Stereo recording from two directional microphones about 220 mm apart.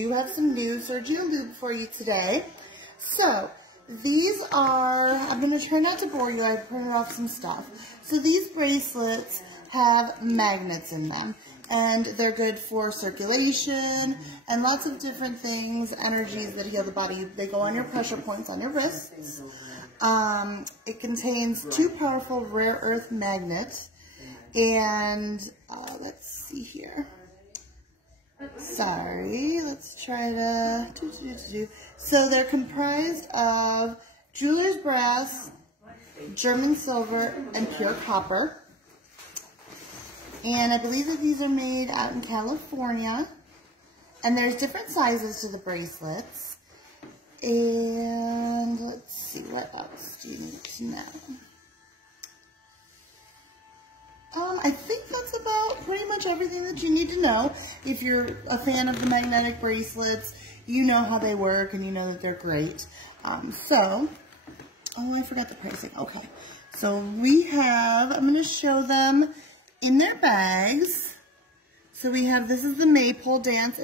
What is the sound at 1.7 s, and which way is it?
A woman's voice, 15° right (ahead or behind).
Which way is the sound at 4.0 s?
20° right (ahead or behind).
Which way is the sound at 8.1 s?
20° right (ahead or behind).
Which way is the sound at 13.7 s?
25° right (ahead or behind).